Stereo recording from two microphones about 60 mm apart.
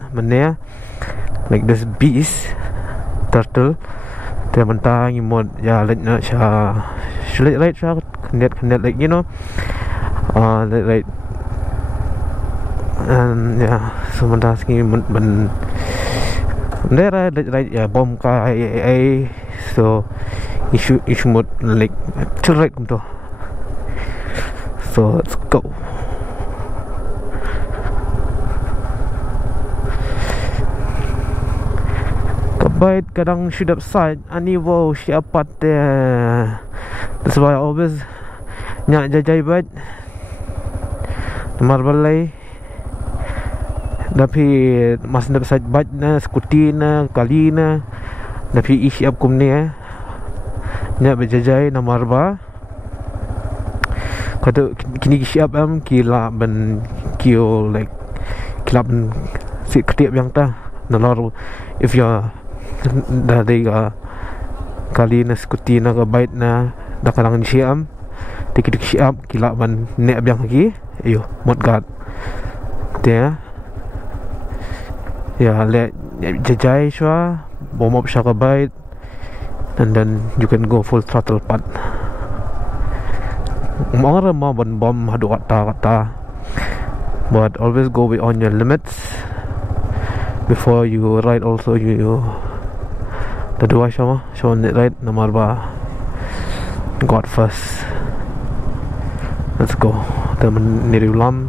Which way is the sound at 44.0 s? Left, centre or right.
Left.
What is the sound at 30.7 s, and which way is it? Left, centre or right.
Vehicle, left.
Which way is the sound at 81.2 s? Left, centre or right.
Left.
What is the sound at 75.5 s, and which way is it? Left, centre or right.
Speech, centre.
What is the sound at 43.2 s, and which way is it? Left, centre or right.
Vehicle, left.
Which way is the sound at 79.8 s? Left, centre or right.
Left.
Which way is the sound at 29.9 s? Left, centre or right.
Left.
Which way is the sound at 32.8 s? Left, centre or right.
Centre.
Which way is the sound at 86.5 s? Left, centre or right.
Left.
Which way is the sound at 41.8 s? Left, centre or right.
Centre.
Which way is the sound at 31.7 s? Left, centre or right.
Left.